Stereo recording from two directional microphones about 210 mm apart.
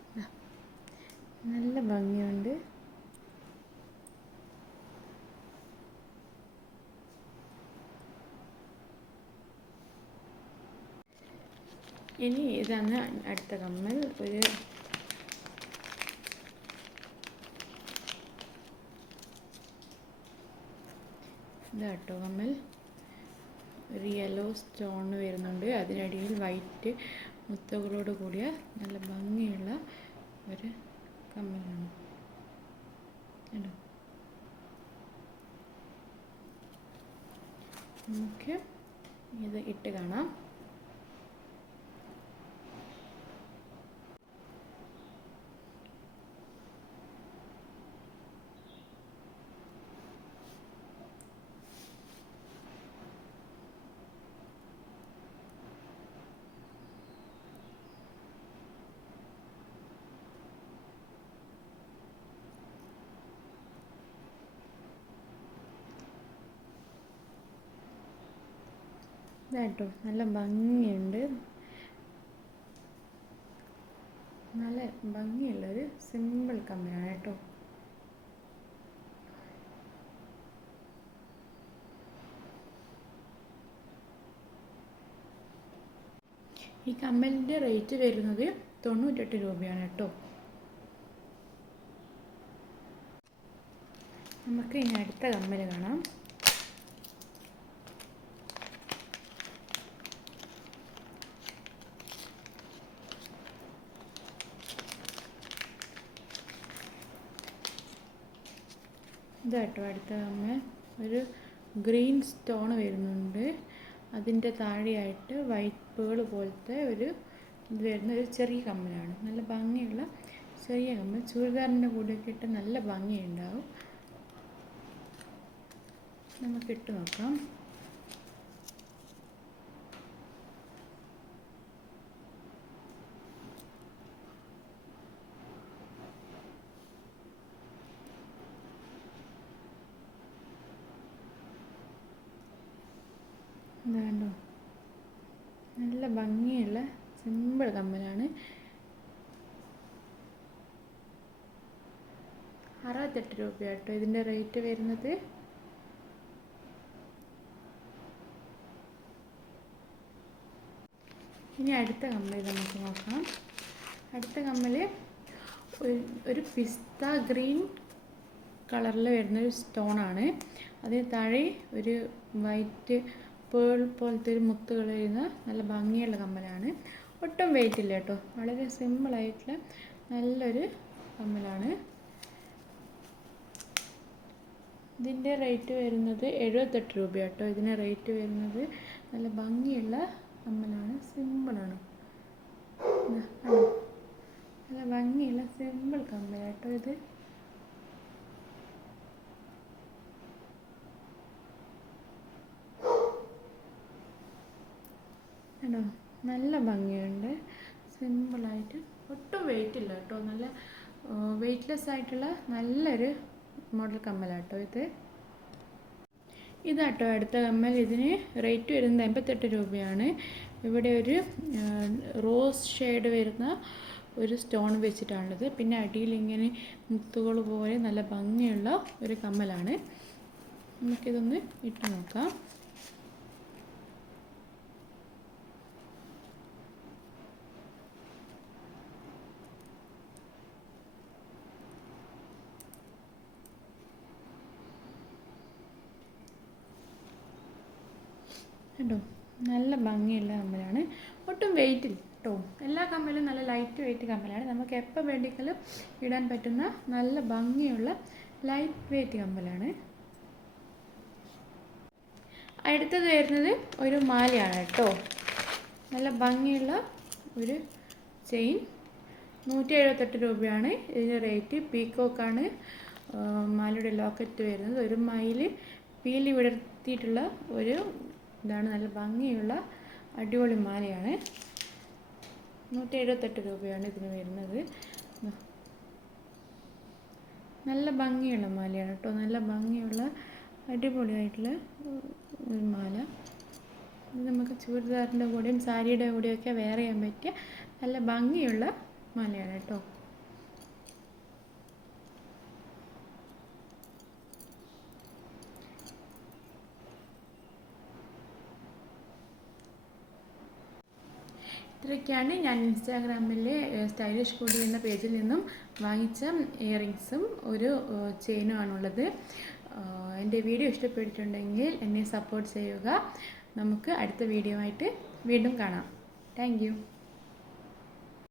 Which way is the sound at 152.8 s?
15° right (ahead or behind).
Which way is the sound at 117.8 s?
15° right (ahead or behind).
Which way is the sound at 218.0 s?
55° right (ahead or behind).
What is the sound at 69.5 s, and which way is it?
A woman's voice, 10° right (ahead or behind).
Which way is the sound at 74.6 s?
15° right (ahead or behind).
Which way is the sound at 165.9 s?
10° right (ahead or behind).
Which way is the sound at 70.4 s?
15° right (ahead or behind).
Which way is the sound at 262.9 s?
15° right (ahead or behind).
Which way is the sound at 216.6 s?
20° right (ahead or behind).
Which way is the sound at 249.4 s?
15° right (ahead or behind).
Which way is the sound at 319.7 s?
15° right (ahead or behind).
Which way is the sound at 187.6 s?
15° right (ahead or behind).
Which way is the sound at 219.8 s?
60° right (ahead or behind).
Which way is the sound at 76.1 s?
10° right (ahead or behind).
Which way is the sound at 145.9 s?
15° right (ahead or behind).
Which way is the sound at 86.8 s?
20° right (ahead or behind).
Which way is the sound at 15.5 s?
Centre (ahead or behind).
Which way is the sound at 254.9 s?
15° right (ahead or behind).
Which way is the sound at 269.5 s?
15° right (ahead or behind).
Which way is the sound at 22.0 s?
5° right (ahead or behind).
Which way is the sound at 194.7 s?
15° right (ahead or behind).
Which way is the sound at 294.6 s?
15° right (ahead or behind).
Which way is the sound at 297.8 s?
15° right (ahead or behind).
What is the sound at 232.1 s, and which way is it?
A woman's voice, 25° right (ahead or behind).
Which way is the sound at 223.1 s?
25° right (ahead or behind).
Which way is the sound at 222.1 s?
20° right (ahead or behind).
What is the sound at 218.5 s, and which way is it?
A woman's voice, 20° right (ahead or behind).